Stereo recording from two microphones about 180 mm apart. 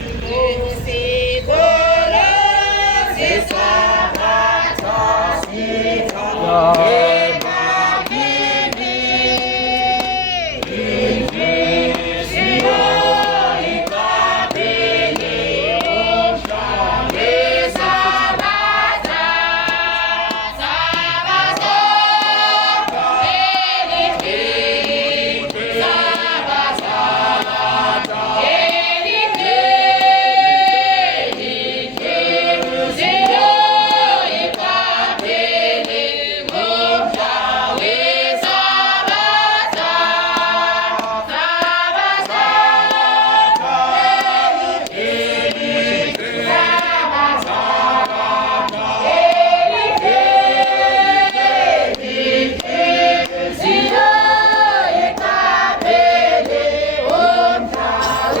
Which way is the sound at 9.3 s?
20° left (ahead or behind).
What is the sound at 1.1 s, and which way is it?
Choir, 40° left (ahead or behind).